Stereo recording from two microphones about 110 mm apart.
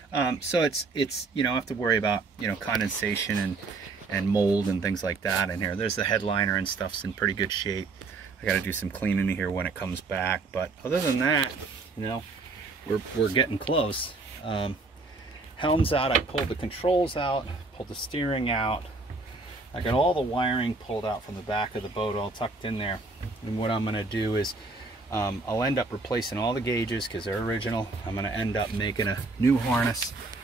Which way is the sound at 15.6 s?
55° left (ahead or behind).